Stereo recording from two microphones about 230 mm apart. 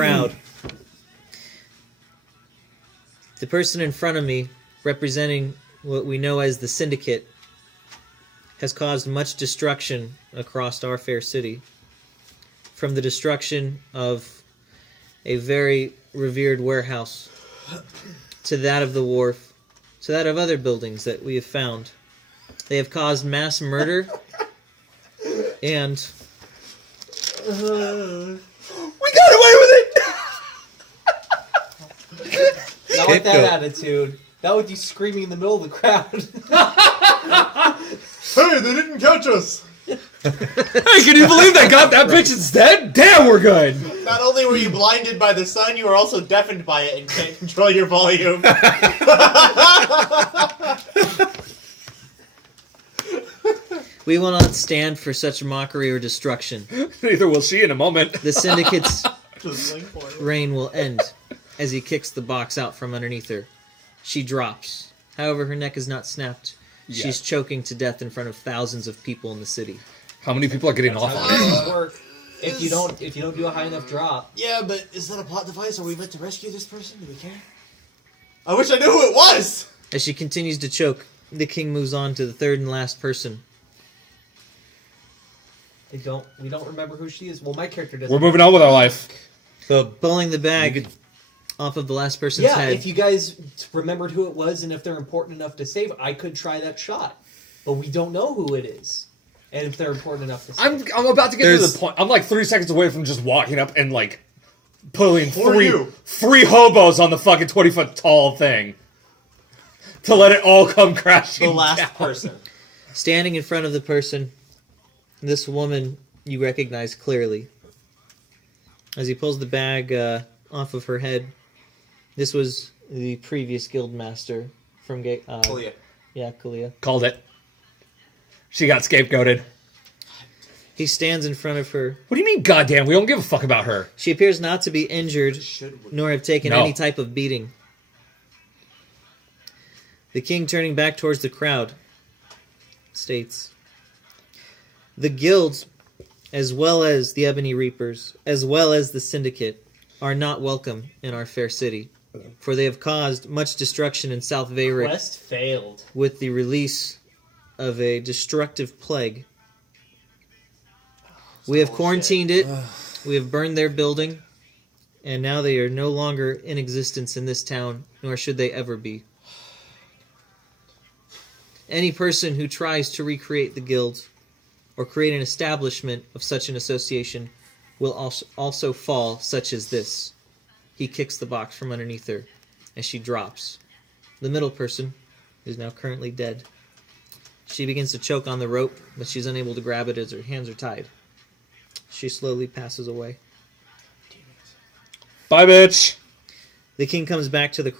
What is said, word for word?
crowd. The person in front of me, representing what we know as the Syndicate, has caused much destruction across our fair city. From the destruction of a very revered warehouse, to that of the wharf, to that of other buildings that we have found. They have caused mass murder and... Uh, we got away with it! Not with that attitude. Not with you screaming in the middle of the crowd. Hey, they didn't catch us! Hey, can you believe they got that bitch instead? Damn, we're good! Not only were you blinded by the sun, you were also deafened by it and can't control your volume. We will not stand for such mockery or destruction. Neither will she in a moment. The Syndicate's reign will end as he kicks the box out from underneath her. She drops. However, her neck is not snapped. Yeah. She's choking to death in front of thousands of people in the city. How many people are getting That's off on it? Work. If you don't, if you don't do a high enough drop. Yeah, but is that a plot device? Are we meant to rescue this person? Do we care? I wish I knew who it was. As she continues to choke, the king moves on to the third and last person. I don't. We don't remember who she is. Well, my character doesn't. We're moving on with our life. So pulling the bag off of the last person's yeah, head. Yeah, if you guys remembered who it was and if they're important enough to save, I could try that shot. But we don't know who it is. And if they're important enough to save. I'm, I'm about to get There's, to the point. I'm like three seconds away from just walking up and like pulling three, three hobos on the fucking twenty foot tall thing. To let it all come crashing The last down. person. Standing in front of the person, this woman you recognize clearly. As he pulls the bag uh, off of her head, this was the previous guildmaster from uh, Kalia. Yeah, Kalia. Called it. She got scapegoated. He stands in front of her. What do you mean, goddamn? We don't give a fuck about her. She appears not to be injured, nor have taken no. any type of beating. The king, turning back towards the crowd, states, the guilds, as well as the Ebony Reapers, as well as the Syndicate, are not welcome in our fair city, for they have caused much destruction in South Veyric. Quest failed. With the release of a destructive plague. We have quarantined it, we have burned their building, and now they are no longer in existence in this town, nor should they ever be. Any person who tries to recreate the guild or create an establishment of such an association will also, also fall, such as this. He kicks the box from underneath her as she drops. The middle person is now currently dead. She begins to choke on the rope, but she's unable to grab it as her hands are tied. She slowly passes away. Bye, bitch! The king comes back to the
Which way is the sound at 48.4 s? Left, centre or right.
Right.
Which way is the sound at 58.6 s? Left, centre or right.
Centre.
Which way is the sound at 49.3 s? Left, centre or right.
Centre.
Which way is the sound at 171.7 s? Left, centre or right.
Centre.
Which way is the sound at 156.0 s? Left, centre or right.
Centre.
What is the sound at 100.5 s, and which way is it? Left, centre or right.
A man's voice, centre.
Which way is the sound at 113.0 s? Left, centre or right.
Centre.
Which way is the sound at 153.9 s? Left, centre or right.
Centre.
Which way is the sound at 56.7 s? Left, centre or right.
Centre.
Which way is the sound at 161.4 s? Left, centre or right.
Centre.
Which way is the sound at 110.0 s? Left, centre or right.
Centre.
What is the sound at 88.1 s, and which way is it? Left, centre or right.
A man's voice, centre.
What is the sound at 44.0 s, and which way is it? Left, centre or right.
A man's voice, left.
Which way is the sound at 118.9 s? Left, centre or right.
Centre.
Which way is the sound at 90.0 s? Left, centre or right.
Centre.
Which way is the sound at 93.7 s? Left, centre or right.
Left.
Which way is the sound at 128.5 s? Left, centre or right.
Centre.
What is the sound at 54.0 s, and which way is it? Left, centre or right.
Speech, centre.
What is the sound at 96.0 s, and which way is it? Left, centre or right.
Speech, left.